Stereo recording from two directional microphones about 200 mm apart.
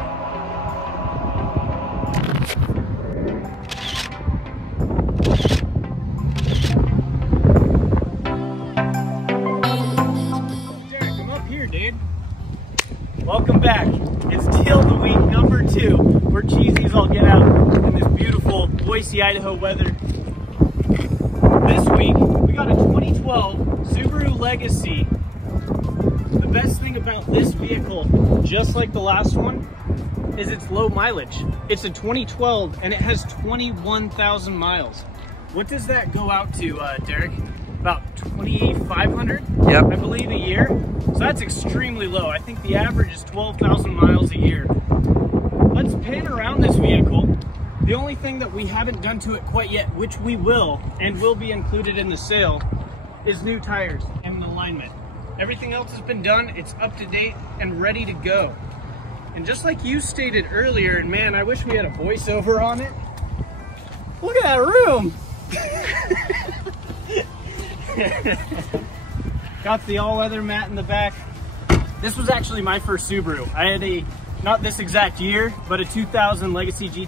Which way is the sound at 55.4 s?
45° right (ahead or behind).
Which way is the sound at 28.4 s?
40° left (ahead or behind).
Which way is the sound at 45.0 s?
25° left (ahead or behind).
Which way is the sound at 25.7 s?
20° left (ahead or behind).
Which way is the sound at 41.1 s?
5° right (ahead or behind).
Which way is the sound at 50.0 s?
35° left (ahead or behind).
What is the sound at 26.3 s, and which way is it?
Speech, 20° left (ahead or behind).